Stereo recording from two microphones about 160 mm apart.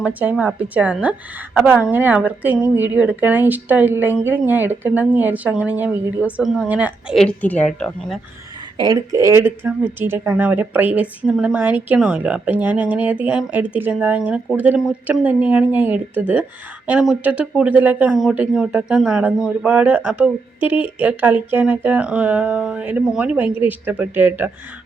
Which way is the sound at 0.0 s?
10° right (ahead or behind).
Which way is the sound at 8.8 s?
20° right (ahead or behind).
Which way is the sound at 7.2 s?
10° left (ahead or behind).